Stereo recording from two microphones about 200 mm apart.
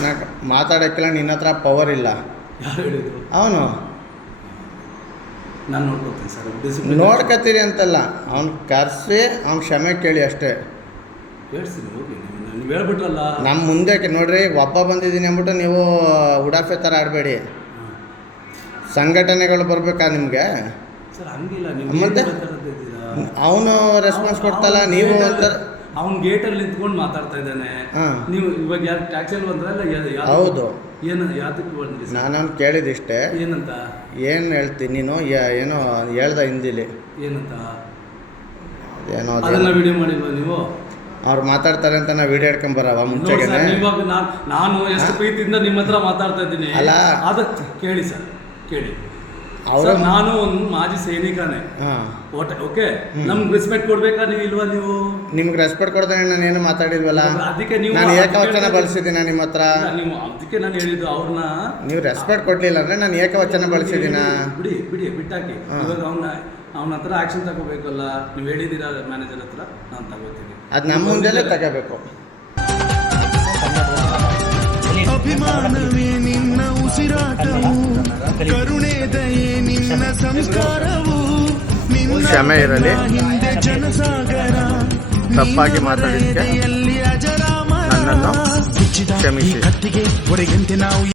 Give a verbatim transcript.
ಮಾತಾಡೋಕ್ಕೆಲ್ಲ ನಿನ್ನ ಹತ್ರ ಪವರ್ ಇಲ್ಲ. ಯಾರು ಹೇಳಿದ್ರು? ಅವನು ನಾನು ನೋಡ್ಕೊತೀನಿ ಸರ್. ನೋಡ್ಕೊತೀರಿ ಅಂತಲ್ಲ, ಅವ್ನು ಕರೆಸಿ ಅವ್ನು ಕ್ಷಮೆ ಕೇಳಿ ಅಷ್ಟೇ. ಹೇಳ್ತೀನಿ ಹೋಗಿ, ನೀವು ಹೇಳ್ಬಿಟ್ರಲ್ಲ ನಮ್ಮ ಮುಂದೆ ನೋಡ್ರಿ ಒಬ್ಬ ಬಂದಿದ್ದೀನಿ ಅಂದ್ಬಿಟ್ಟು ನೀವು ಉಡಾಫೆ ಥರ ಆಡಬೇಡಿ. ಸಂಘಟನೆಗಳು ಬರಬೇಕಾ ನಿಮಗೆ ಸರ್? ಹಂಗಿಲ್ಲ. ಮತ್ತೆ ಅವನು ರೆಸ್ಪಾನ್ಸ್ ಕೊಡ್ತಲ್ಲ, ನೀವು ಅಂತಾರೆ ಅವ್ನು ಗೇಟಲ್ಲಿ ನಿಂತ್ಕೊಂಡು ಮಾತಾಡ್ತಾ ಇದ್ದಾನೆ. ನೀವು ಇವಾಗ ಯಾರು ಟ್ಯಾಕ್ಸಿಯಲ್ಲಿ ಬಂದ್ರಲ್ಲ? ಹೌದು. ಏನು ಯಾವ್ದಕ್ಕೆ ಬಂದ್ರಿ? ನಾನು ಕೇಳಿದಿಷ್ಟೇ. ಏನಂತ? ಏನು ಹೇಳ್ತೀನಿ ನೀನು? ಏನೋ ಹೇಳ್ದ ಹಿಂದಿಲಿ. ಏನಂತ? ಏನೋ ಅದನ್ನ ವಿಡಿಯೋ ಮಾಡಿಲ್ವ ನೀವು? ಅವ್ರು ಮಾತಾಡ್ತಾರೆ ಅಂತ ನಾವು ವಿಡಿಯೋ ಹಿಡ್ಕೊಂಡ್ ಬರವ ಮುಂಚೆಗೆ. ನಾನು ಎಷ್ಟು ಪ್ರೀತಿಯಿಂದ ನಿಮ್ಮ ಹತ್ರ ಮಾತಾಡ್ತಾ ಇದ್ದೀನಿ. ಅಲ್ಲ ಅದು ಕೇಳಿ ಸರ್, ಕೇಳಿ. ಅವ್ರು ನಾನು ಒಂದು ಮಾಜಿ ಸೈನಿಕನೇ. ಓಕೆ, ನಮ್ಗೆ ರೆಸ್ಪೆಕ್ಟ್ ಕೊಡ್ಬೇಕಾ ನೀವು ಇಲ್ವಾ? ನೀವು ನಿಮ್ಗೆ ರೆಸ್ಪೆಕ್ಟ್ ಕೊಡ್ದೆ ನಾನು ಏನು ಮಾತಾಡಿಲ್ವಲ್ಲ. ಅದಕ್ಕೆ ನೀವು ನಾನು ಏಕವಚನ ಬಳಸಿದ್ದೀನ ನಿಮ್ಮ ಹತ್ರ? ನೀವು ಅದಕ್ಕೆ ನಾನು ಹೇಳಿದ್ದು ಅವ್ರನ್ನ ನೀವು ರೆಸ್ಪೆಕ್ಟ್ ಕೊಡ್ಲಿಲ್ಲ ಅಂದ್ರೆ ನಾನು ಏಕವಚನ ಬಳಸಿದ್ದೀನ. ಬಿಡಿ ಬಿಡಿ ಬಿಟ್ಟಾಕಿ. ಇವಾಗ ಅವನ ಅವನ ಹತ್ರ ಆಕ್ಷನ್ ತಗೋಬೇಕಲ್ಲ. ನೀವು ಹೇಳಿದ್ದೀರಾ ಮ್ಯಾನೇಜರ್ ಹತ್ರ, ನಾನು ತಗೋತೀನಿ. ಅದು ನಮ್ಮ ಮುಂದೆಲ್ಲೇ ತಗೋಬೇಕು. ಅಭಿಮಾನವೇ ನಿನ್ನ ಉಸಿರಾಟವು, ಕರುಣೆ ದಯೆ ನಿನ್ನ ಸಂಸ್ಕಾರವು, ಕ್ಷಮೆ ಇರಲಿ. ಹಿಂದೆ ಜನಸಾಗರ ತಪ್ಪಾಗಿ ಮಾತಾಡಿದ್ದಕ್ಕೆ ನನ್ನನ್ನು ಕ್ಷಮಿಸಿ. ಕತ್ತಿಗೆ ಹೊರಗಂತೆ ನಾವು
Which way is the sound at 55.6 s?
65° right (ahead or behind).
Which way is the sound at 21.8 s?
65° right (ahead or behind).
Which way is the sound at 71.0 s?
70° right (ahead or behind).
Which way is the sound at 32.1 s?
60° right (ahead or behind).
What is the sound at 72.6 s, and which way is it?
Music, centre (ahead or behind).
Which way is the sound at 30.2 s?
60° right (ahead or behind).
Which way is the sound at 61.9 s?
65° right (ahead or behind).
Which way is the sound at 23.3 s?
65° right (ahead or behind).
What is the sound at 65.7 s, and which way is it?
Speech, 75° right (ahead or behind).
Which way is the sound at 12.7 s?
35° right (ahead or behind).